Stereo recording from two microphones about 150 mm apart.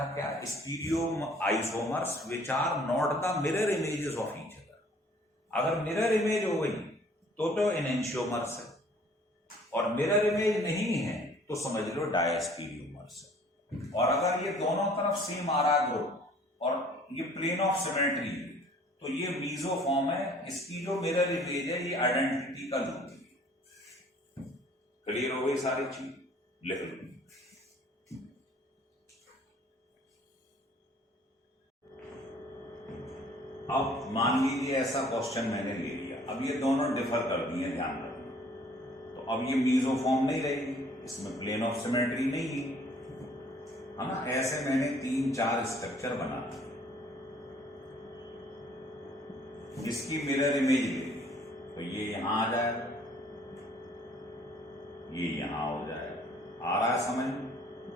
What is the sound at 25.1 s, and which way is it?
A man's voice, centre (ahead or behind).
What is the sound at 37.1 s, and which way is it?
A man's voice, 20° left (ahead or behind).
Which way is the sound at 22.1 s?
Centre (ahead or behind).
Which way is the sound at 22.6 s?
20° left (ahead or behind).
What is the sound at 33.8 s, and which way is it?
A man's voice, centre (ahead or behind).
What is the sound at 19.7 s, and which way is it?
A man's voice, centre (ahead or behind).